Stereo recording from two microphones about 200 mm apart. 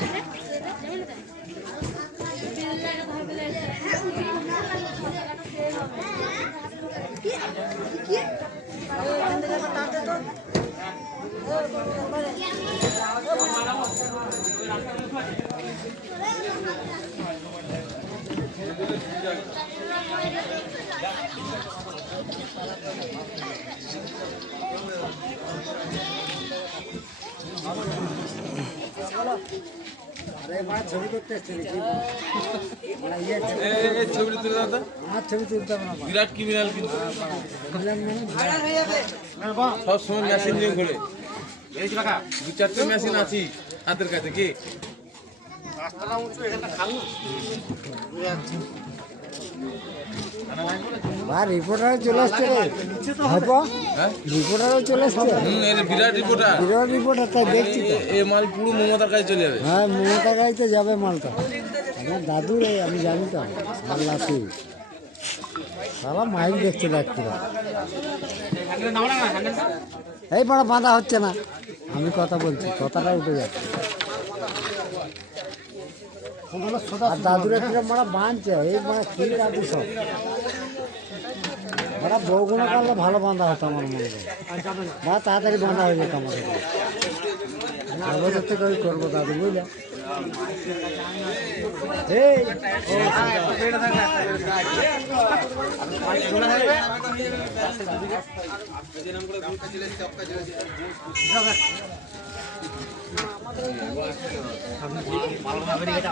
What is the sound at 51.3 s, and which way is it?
Speech, 20° right (ahead or behind).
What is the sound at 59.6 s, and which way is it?
Speech, 30° left (ahead or behind).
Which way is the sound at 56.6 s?
25° left (ahead or behind).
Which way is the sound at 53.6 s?
30° left (ahead or behind).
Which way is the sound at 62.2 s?
40° left (ahead or behind).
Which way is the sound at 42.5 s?
55° left (ahead or behind).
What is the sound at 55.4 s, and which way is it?
A man's voice, 55° left (ahead or behind).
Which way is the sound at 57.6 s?
60° left (ahead or behind).